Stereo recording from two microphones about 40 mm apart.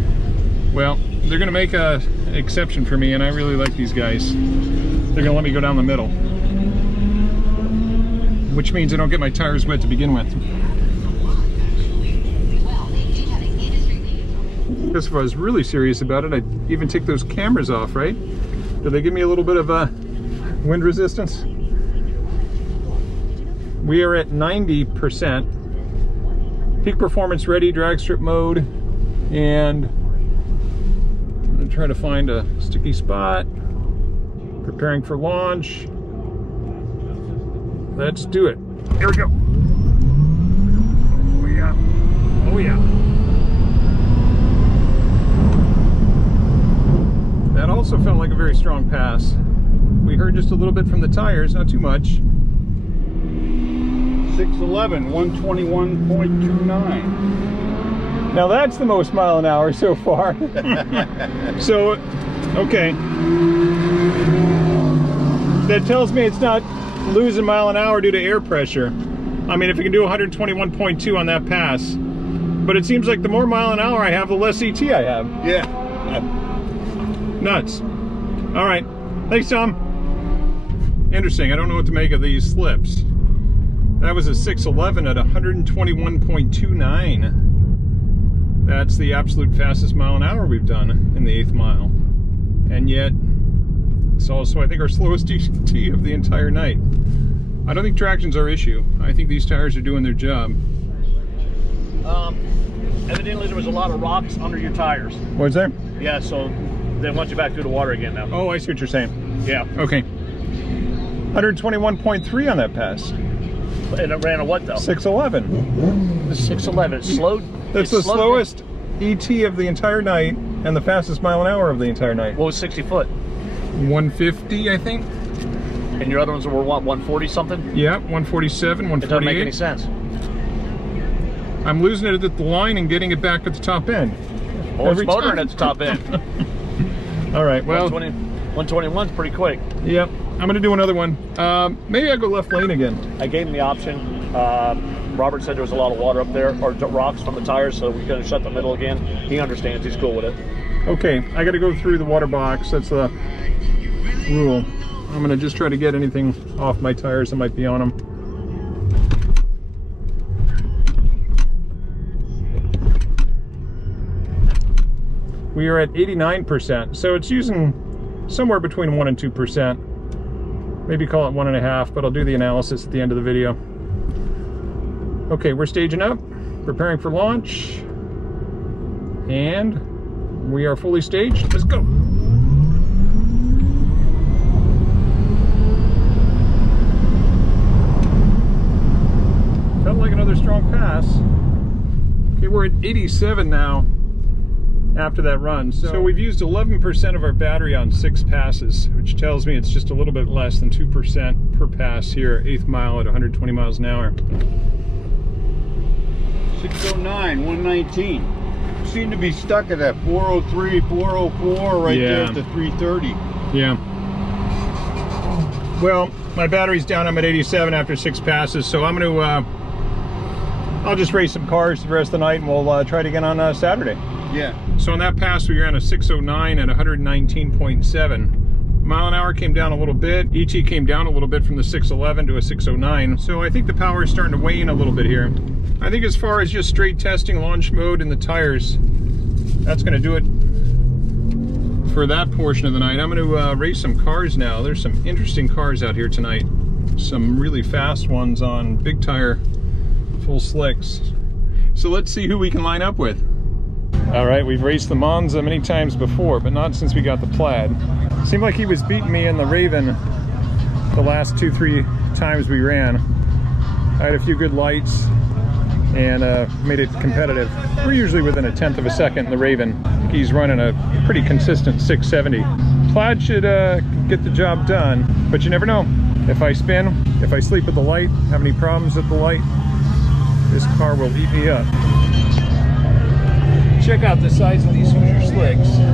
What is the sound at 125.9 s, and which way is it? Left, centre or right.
Speech, right.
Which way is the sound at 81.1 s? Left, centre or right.
Centre.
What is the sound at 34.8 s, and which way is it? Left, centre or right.
Speech, right.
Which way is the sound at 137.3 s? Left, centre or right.
Right.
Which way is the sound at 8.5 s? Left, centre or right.
Right.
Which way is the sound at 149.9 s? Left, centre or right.
Right.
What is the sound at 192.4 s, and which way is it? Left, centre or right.
Speech, right.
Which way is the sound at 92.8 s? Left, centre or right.
Centre.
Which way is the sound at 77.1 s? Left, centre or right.
Right.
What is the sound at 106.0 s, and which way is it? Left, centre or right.
Speech, right.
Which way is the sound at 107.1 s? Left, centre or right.
Right.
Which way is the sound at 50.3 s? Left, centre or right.
Right.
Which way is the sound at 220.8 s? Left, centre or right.
Right.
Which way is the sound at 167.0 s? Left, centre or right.
Centre.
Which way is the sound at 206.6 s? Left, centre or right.
Right.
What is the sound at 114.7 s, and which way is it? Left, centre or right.
Speech, centre.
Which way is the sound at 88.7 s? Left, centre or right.
Centre.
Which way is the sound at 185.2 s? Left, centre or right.
Centre.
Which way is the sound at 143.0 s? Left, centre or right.
Right.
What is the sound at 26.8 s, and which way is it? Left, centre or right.
Speech, right.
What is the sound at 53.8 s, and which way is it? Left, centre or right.
Speech, right.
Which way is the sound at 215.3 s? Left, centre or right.
Right.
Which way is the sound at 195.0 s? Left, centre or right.
Centre.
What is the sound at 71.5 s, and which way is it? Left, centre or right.
Speech, right.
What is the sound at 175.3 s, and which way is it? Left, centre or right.
Speech, right.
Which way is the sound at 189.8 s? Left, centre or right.
Right.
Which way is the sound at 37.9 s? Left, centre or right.
Right.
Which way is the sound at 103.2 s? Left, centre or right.
Right.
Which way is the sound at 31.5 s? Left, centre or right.
Centre.